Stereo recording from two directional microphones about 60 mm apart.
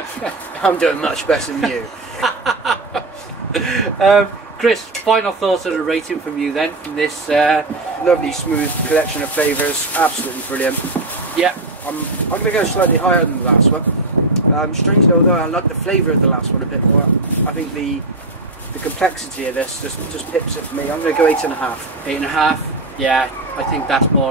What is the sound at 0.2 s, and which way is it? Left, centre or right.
Speech, centre.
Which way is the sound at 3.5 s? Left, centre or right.
Centre.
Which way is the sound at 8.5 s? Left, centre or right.
Left.